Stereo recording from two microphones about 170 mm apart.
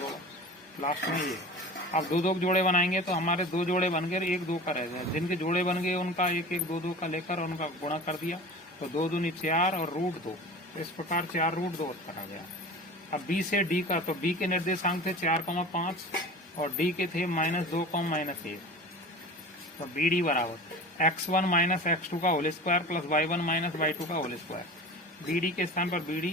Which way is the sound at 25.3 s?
55° left (ahead or behind).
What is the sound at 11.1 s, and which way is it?
Speech, 50° left (ahead or behind).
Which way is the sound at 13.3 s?
50° left (ahead or behind).